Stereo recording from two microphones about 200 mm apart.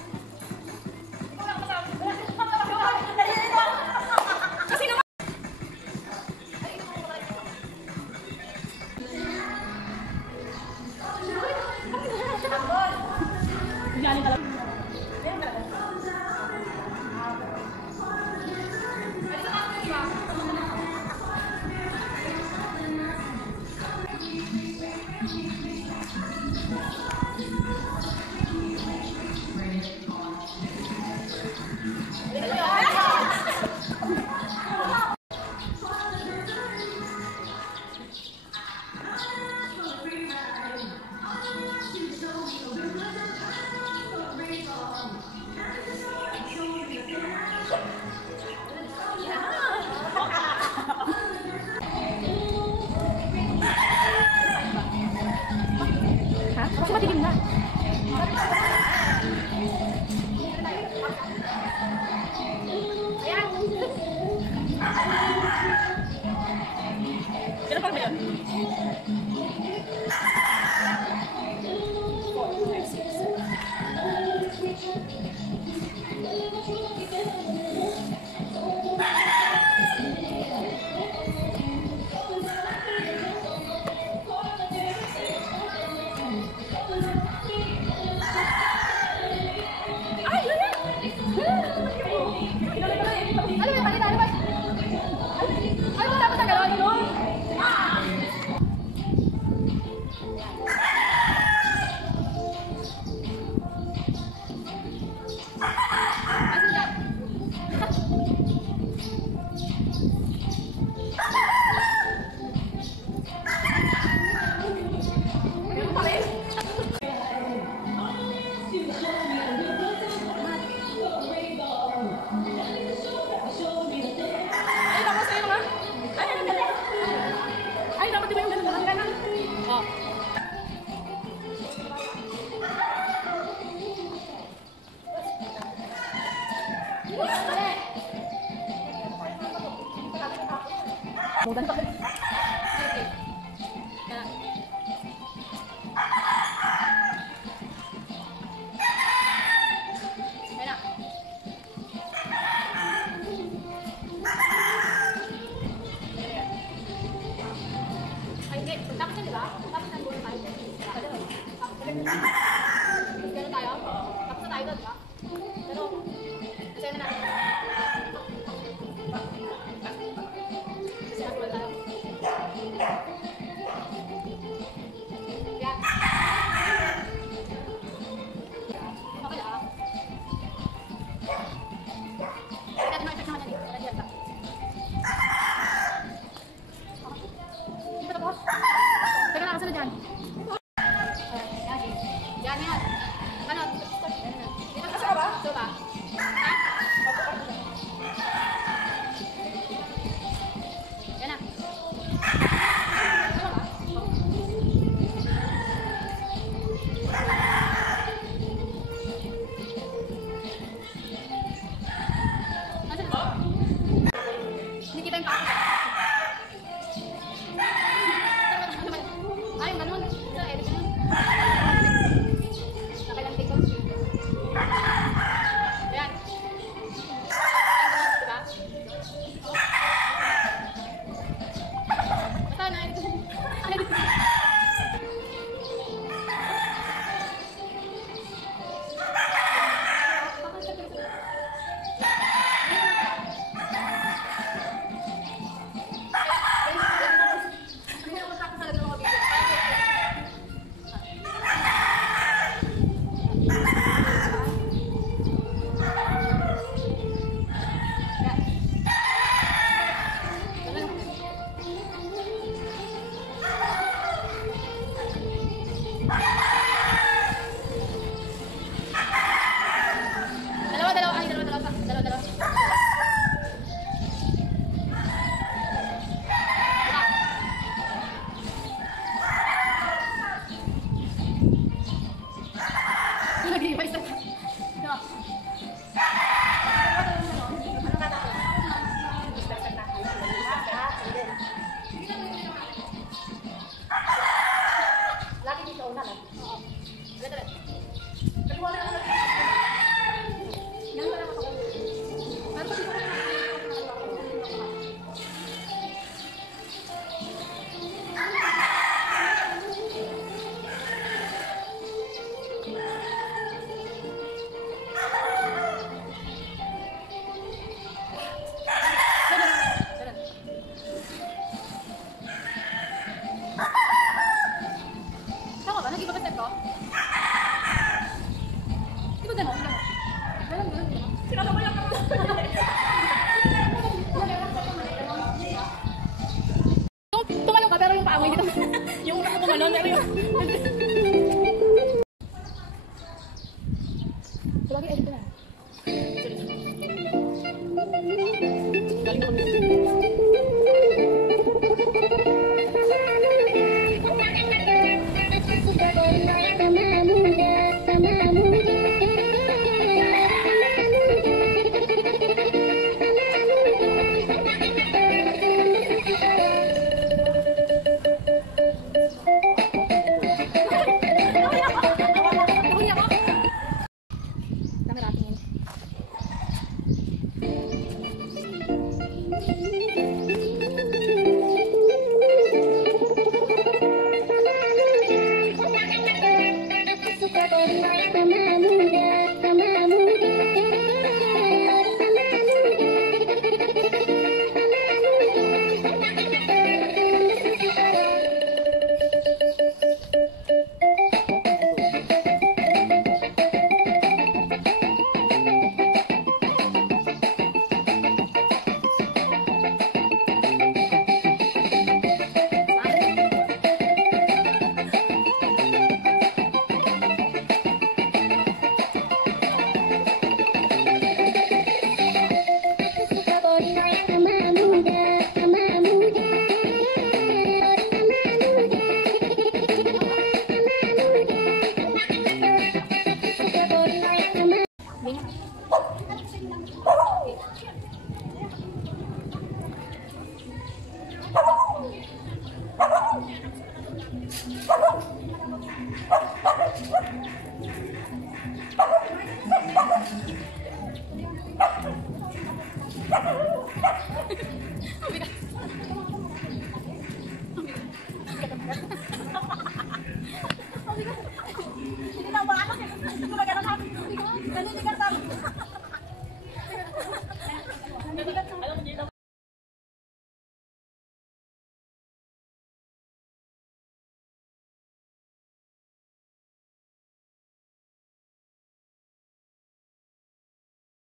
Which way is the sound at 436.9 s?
15° right (ahead or behind).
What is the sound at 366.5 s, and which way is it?
Music, 50° right (ahead or behind).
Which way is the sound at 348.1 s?
50° right (ahead or behind).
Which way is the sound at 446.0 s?
15° right (ahead or behind).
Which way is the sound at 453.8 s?
15° right (ahead or behind).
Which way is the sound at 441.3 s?
15° right (ahead or behind).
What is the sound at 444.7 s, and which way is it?
Bow-wow, 15° right (ahead or behind).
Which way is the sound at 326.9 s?
10° right (ahead or behind).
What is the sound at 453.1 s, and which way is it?
Dog, 15° right (ahead or behind).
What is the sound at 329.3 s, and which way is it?
Vehicle, centre (ahead or behind).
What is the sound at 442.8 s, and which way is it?
Bow-wow, 15° right (ahead or behind).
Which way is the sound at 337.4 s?
40° right (ahead or behind).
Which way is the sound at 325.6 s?
5° left (ahead or behind).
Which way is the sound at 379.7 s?
50° right (ahead or behind).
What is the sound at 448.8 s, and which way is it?
Music, 20° right (ahead or behind).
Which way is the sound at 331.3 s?
10° left (ahead or behind).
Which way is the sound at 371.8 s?
50° right (ahead or behind).